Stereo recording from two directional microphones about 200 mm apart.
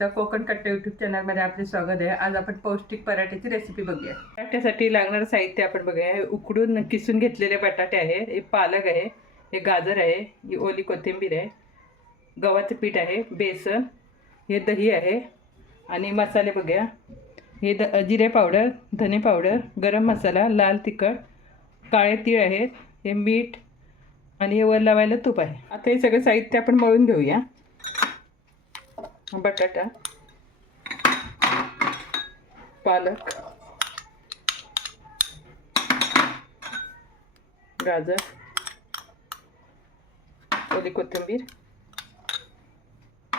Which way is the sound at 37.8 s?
60° left (ahead or behind).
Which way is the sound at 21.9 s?
35° left (ahead or behind).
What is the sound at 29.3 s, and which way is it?
Speech, 55° left (ahead or behind).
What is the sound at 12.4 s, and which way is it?
Speech, 40° left (ahead or behind).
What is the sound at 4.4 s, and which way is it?
Speech, 40° left (ahead or behind).